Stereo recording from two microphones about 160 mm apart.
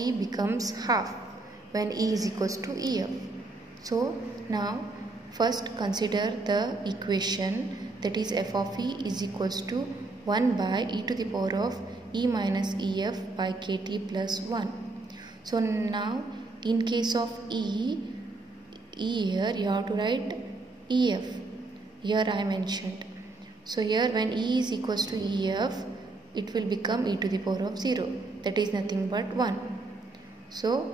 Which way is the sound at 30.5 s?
25° right (ahead or behind).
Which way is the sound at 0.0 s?
25° right (ahead or behind).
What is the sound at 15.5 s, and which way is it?
A woman's voice, 20° right (ahead or behind).